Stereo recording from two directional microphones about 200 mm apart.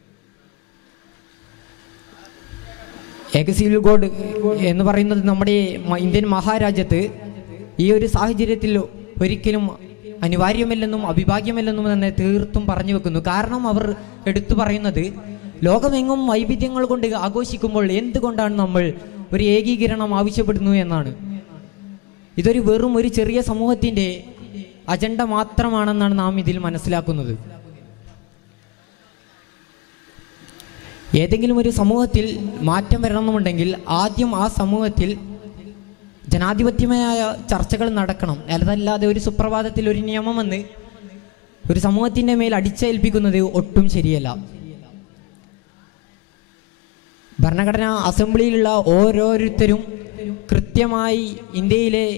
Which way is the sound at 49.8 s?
15° left (ahead or behind).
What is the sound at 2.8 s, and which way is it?
A man's voice, 15° left (ahead or behind).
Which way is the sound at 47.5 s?
10° left (ahead or behind).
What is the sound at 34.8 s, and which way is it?
A man's voice, 10° left (ahead or behind).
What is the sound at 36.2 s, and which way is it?
A man's voice, 10° left (ahead or behind).